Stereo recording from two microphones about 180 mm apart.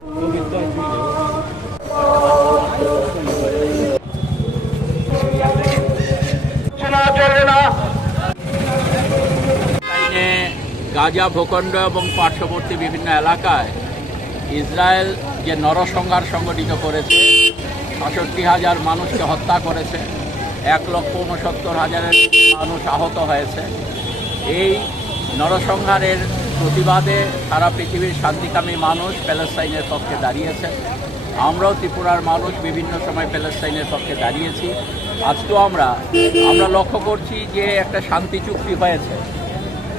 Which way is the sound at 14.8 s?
Centre (ahead or behind).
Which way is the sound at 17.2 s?
45° left (ahead or behind).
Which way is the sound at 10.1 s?
Centre (ahead or behind).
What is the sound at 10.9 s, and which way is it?
Speech, centre (ahead or behind).